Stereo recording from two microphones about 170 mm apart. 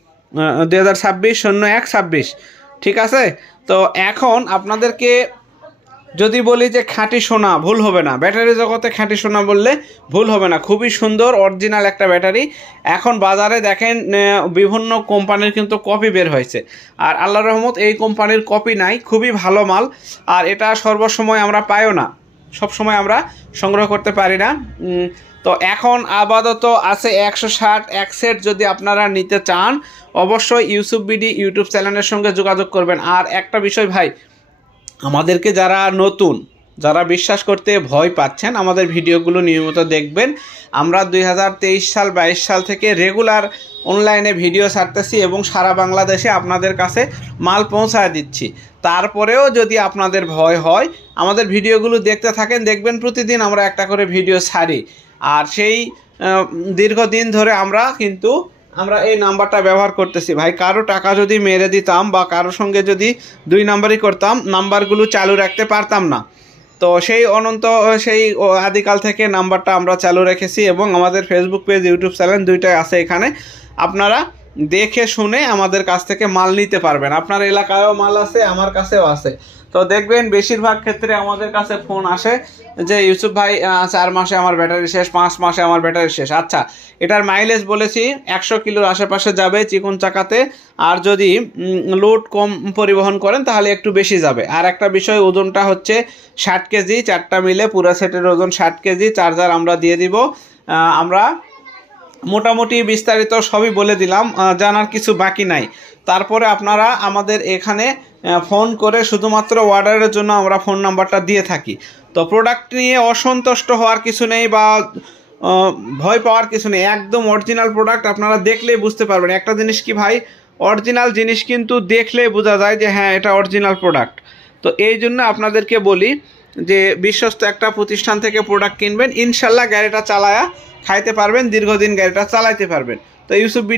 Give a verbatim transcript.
দুই হাজার ছাব্বিশ শূন্য এক ছাব্বিশ, ঠিক আছে। তো এখন আপনাদেরকে যদি বলি যে খাঁটি সোনা, ভুল হবে না। ব্যাটারি জগতে খাঁটি সোনা বললে ভুল হবে না, খুবই সুন্দর অরিজিনাল একটা ব্যাটারি। এখন বাজারে দেখেন বিভিন্ন কোম্পানির কিন্তু কপি বের হয়েছে, আর আল্লাহর রহমত এই কোম্পানির কপি নাই, খুবই ভালো মাল। আর এটা সর্বসময় আমরা পাইও না, সব সময় আমরা সংগ্রহ করতে পারি না। তো এখন আপাতত আছে একশো ষাট এক সেট। যদি আপনারা নিতে চান অবশ্যই ইউসুফ বিডি ইউটিউব চ্যানেলের সঙ্গে যোগাযোগ করবেন। আর একটা বিষয় ভাই, আমাদেরকে যারা নতুন, যারা বিশ্বাস করতে ভয় পাচ্ছেন, আমাদের ভিডিওগুলো নিয়মিত দেখবেন। আমরা দুই হাজার তেইশ সাল বাইশ সাল থেকে রেগুলার অনলাইনে ভিডিও ছাড়তেছি এবং সারা বাংলাদেশে আপনাদের কাছে মাল পৌঁছায় দিচ্ছি। তারপরেও যদি আপনাদের ভয় হয়, আমাদের ভিডিওগুলো দেখতে থাকেন, দেখবেন প্রতিদিন আমরা একটা করে ভিডিও ছাড়ি। আর সেই দীর্ঘদিন ধরে আমরা কিন্তু আমরা এই নাম্বারটা ব্যবহার করতেছি। ভাই কারো টাকা যদি মেরে দিতাম বা কারোর সঙ্গে যদি দুই নাম্বারই করতাম, নাম্বারগুলো চালু রাখতে পারতাম না। তো সেই অনন্ত সেই আদিকাল থেকে নাম্বারটা আমরা চালু রেখেছি এবং আমাদের ফেসবুক পেজ, ইউটিউব চ্যানেল দুইটাই আছে। এখানে আপনারা দেখে শুনে আমাদের কাছ থেকে মাল নিতে পারবেন। আপনার এলাকায়ও মাল আছে, আমার কাছেও আছে। তো দেখবেন বেশিরভাগ ক্ষেত্রে আমাদের কাছে ফোন আসে যে ইউসুফ ভাই চার মাসে আমার ব্যাটারি শেষ, পাঁচ মাসে আমার ব্যাটারি শেষ। আচ্ছা, এটার মাইলেজ বলেছি একশো কিলোর আশেপাশে যাবে চিকন চাকাতে, আর যদি লোড কম পরিবহন করেন তাহলে একটু বেশি যাবে। আর একটা বিষয়, ওজনটা হচ্ছে ষাট কেজি, চারটা মিলে পুরো সেটের ওজন ষাট কেজি। চার্জার আমরা দিয়ে দিব। আমরা মোটামুটি বিস্তারিত সবই বলে দিলাম, জানার কিছু বাকি নাই। তারপরে আপনারা আমাদের এখানে ফোন করে শুধুমাত্র অর্ডারের জন্য আমরা ফোন নাম্বারটা দিয়ে থাকি। তো প্রোডাক্ট নিয়ে অসন্তুষ্ট হওয়ার কিছু নেই বা ভয় পাওয়ার কিছু নেই, একদম অরিজিনাল প্রোডাক্ট। আপনারা দেখলেই বুঝতে পারবেন। একটা জিনিস কি ভাই, অরিজিনাল জিনিস কিন্তু দেখলেই বোঝা যায় যে হ্যাঁ এটা অরিজিনাল প্রোডাক্ট। তো এই জন্য আপনাদেরকে বলি যে বিশ্বস্ত একটা প্রতিষ্ঠান থেকে প্রোডাক্ট কিনবেন, ইনশাল্লাহ গাড়িটা চালায়া খাইতে পারবেন, দীর্ঘদিন গাড়িটা চালাইতে পারবেন। তো ইউসুফ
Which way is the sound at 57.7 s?
Centre (ahead or behind).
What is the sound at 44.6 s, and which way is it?
Speech, 25° left (ahead or behind).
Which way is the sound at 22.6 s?
10° left (ahead or behind).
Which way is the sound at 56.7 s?
15° left (ahead or behind).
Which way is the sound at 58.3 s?
20° right (ahead or behind).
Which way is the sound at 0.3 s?
5° right (ahead or behind).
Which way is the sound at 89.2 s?
15° left (ahead or behind).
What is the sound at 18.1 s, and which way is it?
Speech, 20° left (ahead or behind).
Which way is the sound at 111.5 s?
Centre (ahead or behind).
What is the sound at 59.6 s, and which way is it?
Speech, 5° left (ahead or behind).